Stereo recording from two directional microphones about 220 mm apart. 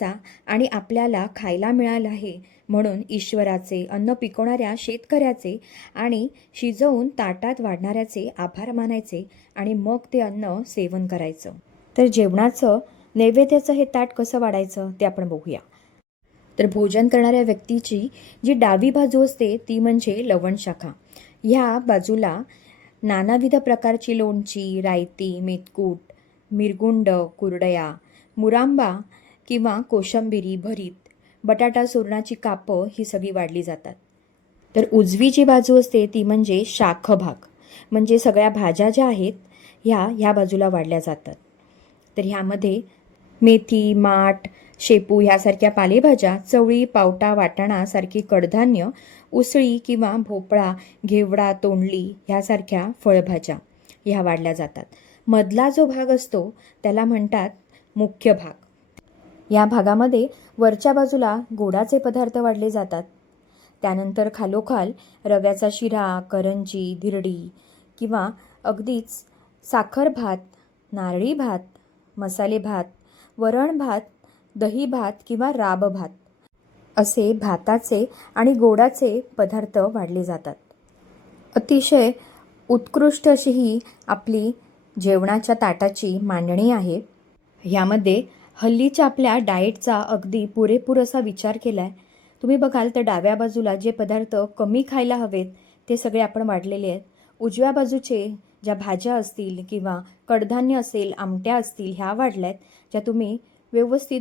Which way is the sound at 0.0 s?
45° left (ahead or behind).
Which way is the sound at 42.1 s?
35° left (ahead or behind).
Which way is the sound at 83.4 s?
15° left (ahead or behind).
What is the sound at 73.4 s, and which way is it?
A woman's voice, 15° left (ahead or behind).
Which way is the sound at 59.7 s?
20° left (ahead or behind).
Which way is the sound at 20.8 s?
35° left (ahead or behind).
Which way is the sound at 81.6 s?
15° left (ahead or behind).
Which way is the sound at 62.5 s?
20° left (ahead or behind).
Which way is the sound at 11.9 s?
30° left (ahead or behind).